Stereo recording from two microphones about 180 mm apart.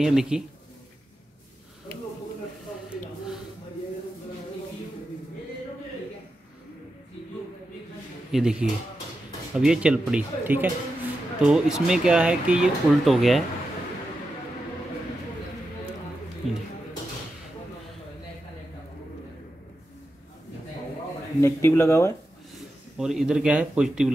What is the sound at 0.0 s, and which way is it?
Speech, 5° right (ahead or behind).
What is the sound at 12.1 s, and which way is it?
Speech, 5° right (ahead or behind).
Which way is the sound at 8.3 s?
5° right (ahead or behind).